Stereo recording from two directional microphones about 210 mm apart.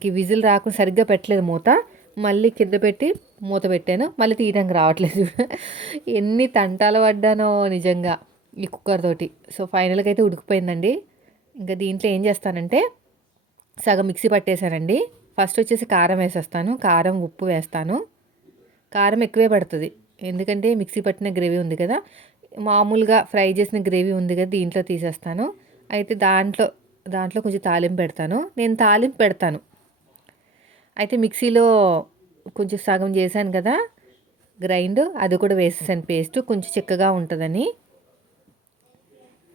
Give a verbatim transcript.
Whistle రాకుండా సరిగ్గా పెట్టలేదు మూత, మళ్ళీ కింద పెట్టి మూత పెట్టాను, మళ్ళీ తీయడానికి రావట్లేదు. ఎన్ని తంటాలు పడ్డానో నిజంగా ఈ కుక్కర్ తోటి. సో ఫైనల్గా అయితే ఉడికిపోయిందండి. ఇంకా దీంట్లో ఏం చేస్తానంటే సగం మిక్సీ పట్టేశానండి. ఫస్ట్ వచ్చేసి కారం వేసేస్తాను, కారం ఉప్పు వేస్తాను. కారం ఎక్కువే పడుతుంది ఎందుకంటే మిక్సీ పట్టిన గ్రేవీ ఉంది కదా, మామూలుగా ఫ్రై చేసిన గ్రేవీ ఉంది కదా దీంట్లో తీసేస్తాను. అయితే దాంట్లో దాంట్లో కొంచెం తాలింపు పెడతాను. నేను తాలింపు పెడతాను అయితే మిక్సీలో కొంచెం సగం చేశాను కదా గ్రైండ్, అది కూడా వేసేసాను పేస్ట్, కొంచెం చిక్కగా ఉంటుందని.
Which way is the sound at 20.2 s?
30° right (ahead or behind).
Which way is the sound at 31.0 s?
30° right (ahead or behind).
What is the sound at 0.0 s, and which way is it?
A woman's voice, 30° right (ahead or behind).